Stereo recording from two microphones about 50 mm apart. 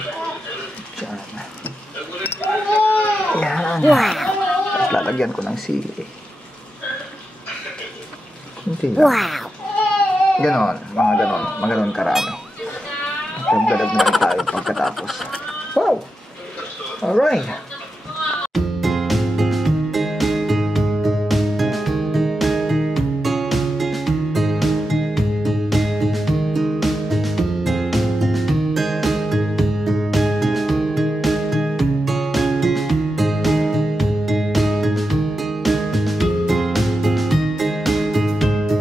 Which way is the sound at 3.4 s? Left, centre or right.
Centre.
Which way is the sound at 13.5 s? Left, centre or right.
Centre.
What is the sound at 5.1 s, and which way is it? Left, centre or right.
Speech, centre.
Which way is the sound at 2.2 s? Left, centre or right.
Left.